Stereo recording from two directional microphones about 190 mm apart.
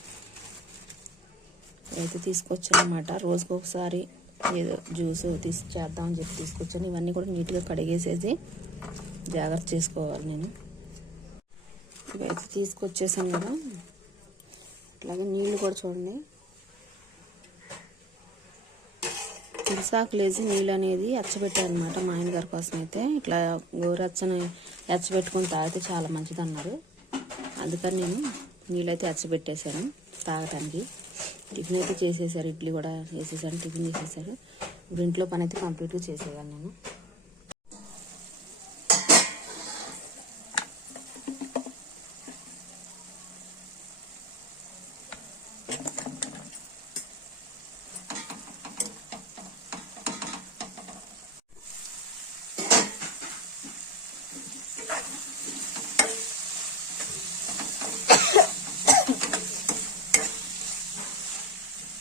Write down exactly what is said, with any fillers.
అయితే తీసుకొచ్చాను అన్నమాట. రోజుకి ఒకసారి ఏదో జ్యూస్ తీసి చేద్దామని చెప్పి తీసుకొచ్చాను. ఇవన్నీ కూడా నీట్గా కడిగేసేసి జాగ్రత్త చేసుకోవాలి నేను. ఇవైతే తీసుకొచ్చేసాను కదా. అట్లాగే నీళ్ళు కూడా చూడండి, తులసాకులేసి నీళ్ళు అనేది ఎచ్చబెట్టారనమాట మా ఆయన గారి కోసం. అయితే ఇట్లా గోరెచ్చని ఎచ్చబెట్టుకొని తాగితే చాలా మంచిది అన్నారు. అందుకని నేను నీళ్ళైతే ఎచ్చబెట్టేశాను తాగటానికి. టిఫిన్ అయితే చేసేసారు, ఇడ్లీ కూడా వేసేసాను, టిఫిన్ చేసేసారు. ఇప్పుడు ఇంట్లో పని అయితే కంప్లీట్గా చేసేయాలి నేను.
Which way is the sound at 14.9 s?
20° right (ahead or behind).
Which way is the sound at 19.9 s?
30° right (ahead or behind).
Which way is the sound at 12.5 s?
25° right (ahead or behind).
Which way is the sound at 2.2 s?
35° right (ahead or behind).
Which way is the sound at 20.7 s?
30° right (ahead or behind).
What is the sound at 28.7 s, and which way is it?
Speech, 30° right (ahead or behind).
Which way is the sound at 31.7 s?
25° right (ahead or behind).